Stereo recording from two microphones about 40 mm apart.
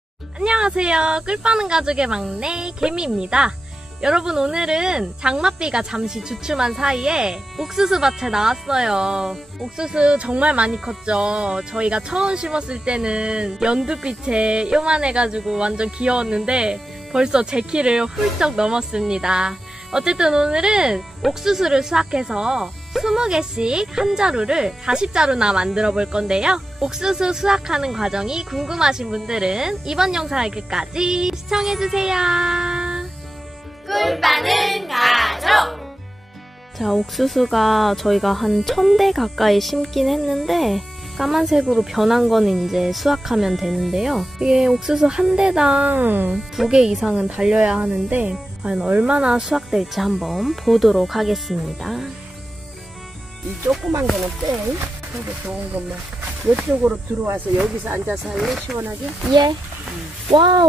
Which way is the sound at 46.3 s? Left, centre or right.
Centre.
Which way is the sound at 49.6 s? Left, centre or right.
Centre.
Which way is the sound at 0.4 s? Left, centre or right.
Right.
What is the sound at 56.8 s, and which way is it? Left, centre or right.
Speech, right.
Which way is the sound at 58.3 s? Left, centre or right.
Centre.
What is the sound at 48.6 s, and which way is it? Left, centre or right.
Speech, right.